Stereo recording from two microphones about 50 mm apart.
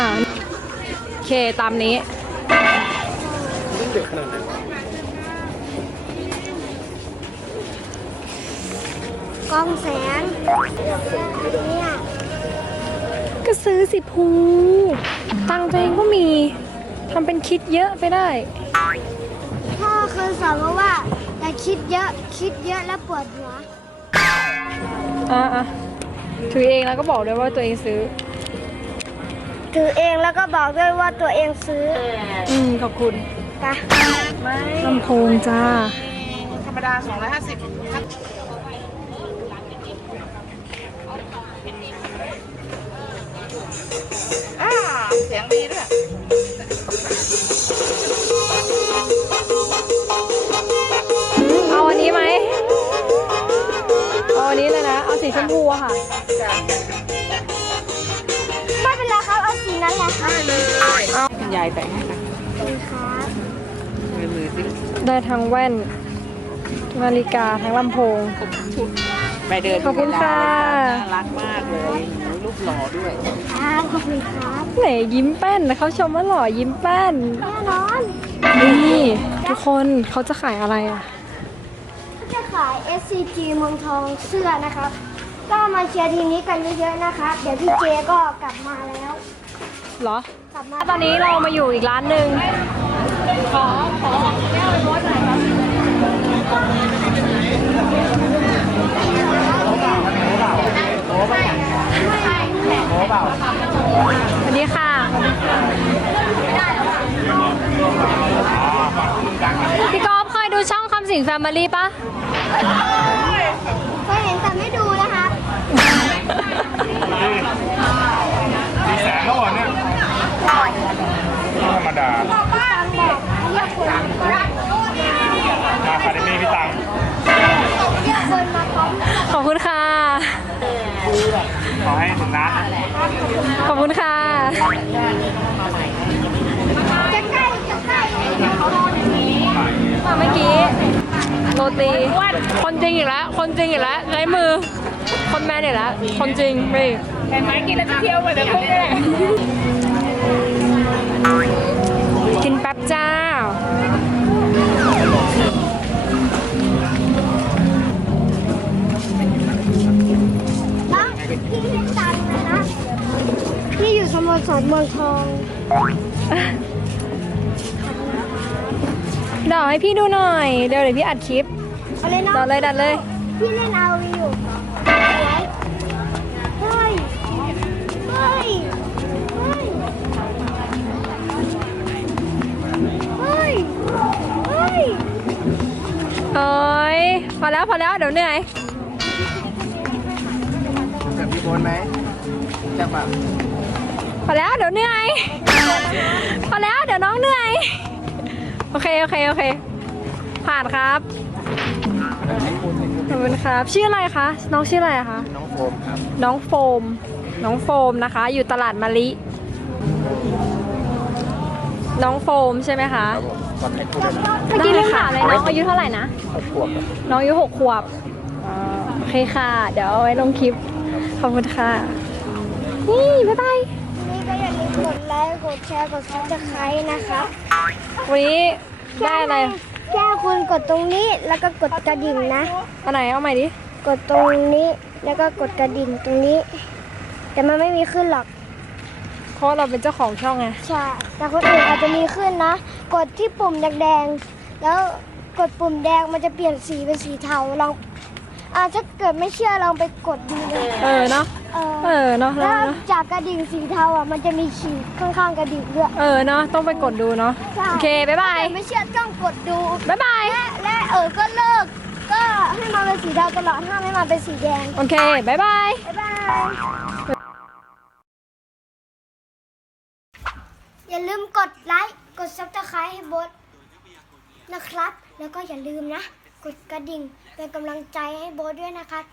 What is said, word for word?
โอเคตามนี้เด็กขนาดไหนกล้องแสงเนี่ยก็ซื้อสิภูตังตัวเองก็มีทำเป็นคิดเยอะไปได้พ่อเคยสอนมาว่าอย่าคิดเยอะคิดเยอะแล้วปวดหัวอ่ะอ่ะถือเองแล้วก็บอกด้วยว่าตัวเองซื้อถือเองแล้วก็บอกด้วยว่าตัวเองซื้ออืมขอบคุณไปลำโพงจ้าธรรมดาสองร้อยห้าสิบอ่าเสียงดีด้วยเอาอันนี้ไหมเอาอันนี้เลยนะเอาสีชมพูอะค่ะไม่เป็นไรครับเอาสีนั้นแหละค่ะได้เลยเอาคุณยายแต่งให้ค่ะครับมือสิได้ทั้งแว่นนาฬิกาทั้งลำโพงชุดไปเดินขอบคุณค่ะน่ารักมากเลยรูปหล่อด้วยครับขอบคุณครับไหนยิ้มแป้นนะเขาชมว่าหล่อยิ้มแป้นแน่นอนนี่ทุกคนเขาจะขายอะไรอ่ะเขาจะขาย เอส ซี จี เมืองทองเสื้อนะครับก็มาเชียร์ทีมนี้กันเยอะๆนะครับเดี๋ยวพี่เจก็กลับมาแล้วเหรอกลับมาตอนนี้เรามาอยู่อีกร้านหนึ่งขอขอแก้วรถหน่อยครับสวัสดีค่ะพี่กอล์ฟเคยดูช่องคำสิงแฟมิลี่ปะเคยเห็นแต่ไม่ดูนะคะสี่แสนแล้วเหรอเนี่ยธรรมดามาคาเดมี่พี่ตังขอบคุณค่ะขอให้ถึงร้านขอบคุณค่ะจะใกล้จะใกล้เมื่อกี้โรตีคนจริงอีกแล้วคนจริงอีกแล้วใช้มือคนแม่เนี่ยแล้วคนจริงไม่เห็นไหมกินแล้วจะเที่ยวเหมือนเดิมเลยกินแป๊บจ้าพี่ให้ตังค์นะพี่อยู่สโมสรเมืองทองเดี๋ยวให้พี่ดูหน่อยเดี๋ยวเดี๋ยวพี่อัดคลิปดัดเลยดัดเลยพี่เล่นเอาอยู่เฮ้ยเฮ้ยเฮ้ยเฮ้ยเฮ้ยเอ้ยพอแล้วพอแล้วเดี๋ยวเหนื่อยแบบพี่โบนไหมจับแบบพอแล้วเดี๋ยวเหนื่อยพอแล้วเดี๋ยวน้องเหนื่อยโอเคโอเคโอเคผ่านครับขอบคุณครับชื่ออะไรคะน้องชื่ออะไรคะน้องโฟมครับน้องโฟมน้องโฟมนะคะอยู่ตลาดมะลิน้องโฟมใช่ไหมคะเมื่อกี้ลืมถามเลยน้องอายุเท่าไหร่นะหกขวบน้องอายุหกขวบโอเคค่ะเดี๋ยวเอาไว้ลงคลิปขอบคุณค่ะนี่บ๊ายบายนี่ก็อย่าลืมกดไลค์กดแชร์กดซับสไครต์นะคะวันนี้ได้อะไรแค่คุณกดตรงนี้แล้วก็กดกระดิ่งนะอันไหนเอาใหม่ดิกดตรงนี้แล้วก็กดกระดิ่งตรงนี้แต่มันไม่มีขึ้นหรอกเพราะเราเป็นเจ้าของช่องไงใช่แต่คนอื่นอาจจะมีขึ้นนะกดที่ปุ่มแดงๆแล้วกดปุ่มแดงมันจะเปลี่ยนสีเป็นสีเทาลองอ่าถ้าเกิดไม่เชื่อลองไปกดดูเลยเออเนาะเออเนาะแล้วจากกระดิ่งสีเทาอ่ะมันจะมีขีดข้างๆกระดิ่งด้วยเออเนาะต้องไปกดดูเนาะโอเคบ๊ายบายไม่เชื่อต้องกดดูบ๊ายบายและเออก็เลิกก็ให้มาเป็นสีเทาตลอดห้ามให้มาเป็นสีแดงโอเคบ๊ายบายบ๊ายบายอย่าลืมกดไลค์กดซับสไครต์ให้โบ๊ทนะครับแล้วก็อย่าลืมนะกดกระดิ่งเป็นกำลังใจให้โบ๊ทด้วยนะคะ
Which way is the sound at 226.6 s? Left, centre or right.
Right.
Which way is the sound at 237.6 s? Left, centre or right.
Right.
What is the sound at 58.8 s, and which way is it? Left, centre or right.
Music, centre.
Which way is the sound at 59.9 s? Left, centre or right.
Left.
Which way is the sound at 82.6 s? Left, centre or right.
Right.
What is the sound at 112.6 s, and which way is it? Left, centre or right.
Music, centre.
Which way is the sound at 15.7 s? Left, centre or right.
Centre.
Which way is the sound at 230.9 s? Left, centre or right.
Left.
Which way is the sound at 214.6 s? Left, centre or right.
Centre.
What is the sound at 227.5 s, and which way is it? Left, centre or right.
Frog, centre.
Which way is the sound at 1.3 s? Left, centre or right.
Centre.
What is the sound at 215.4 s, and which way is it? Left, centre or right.
Speech, left.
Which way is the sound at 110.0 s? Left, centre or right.
Centre.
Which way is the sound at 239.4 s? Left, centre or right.
Centre.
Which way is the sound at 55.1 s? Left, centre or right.
Left.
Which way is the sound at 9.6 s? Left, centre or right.
Centre.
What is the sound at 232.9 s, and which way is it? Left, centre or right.
Speech, centre.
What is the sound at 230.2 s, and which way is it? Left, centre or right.
Speech, right.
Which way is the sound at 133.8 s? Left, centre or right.
Centre.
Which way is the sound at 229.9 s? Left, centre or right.
Right.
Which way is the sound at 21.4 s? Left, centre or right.
Centre.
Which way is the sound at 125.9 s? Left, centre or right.
Centre.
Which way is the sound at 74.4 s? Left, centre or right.
Centre.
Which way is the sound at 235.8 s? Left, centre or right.
Right.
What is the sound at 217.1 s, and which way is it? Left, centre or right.
Speech, left.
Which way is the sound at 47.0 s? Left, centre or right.
Left.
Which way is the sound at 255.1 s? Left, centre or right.
Centre.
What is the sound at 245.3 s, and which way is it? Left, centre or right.
Speech, centre.